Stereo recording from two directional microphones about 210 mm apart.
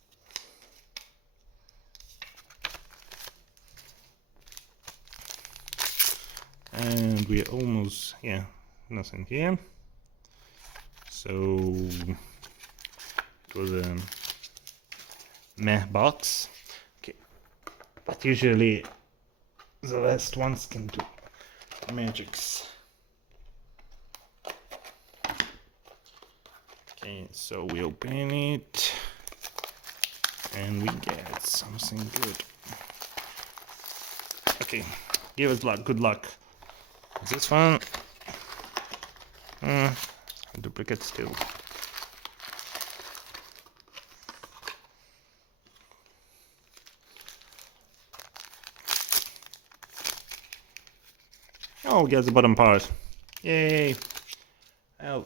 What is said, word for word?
And we're almost, yeah, nothing here. So it was a meh box. Okay, but usually the last ones can do magics. Okay, so we open it and we get something good. Okay, give us luck, good luck. This one, mm, duplicate still. Oh, get the bottom part. Yay! Well,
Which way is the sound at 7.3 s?
40° right (ahead or behind).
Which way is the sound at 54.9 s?
50° right (ahead or behind).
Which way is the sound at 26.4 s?
30° right (ahead or behind).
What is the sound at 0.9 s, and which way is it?
Scissors, 35° right (ahead or behind).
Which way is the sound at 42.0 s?
5° left (ahead or behind).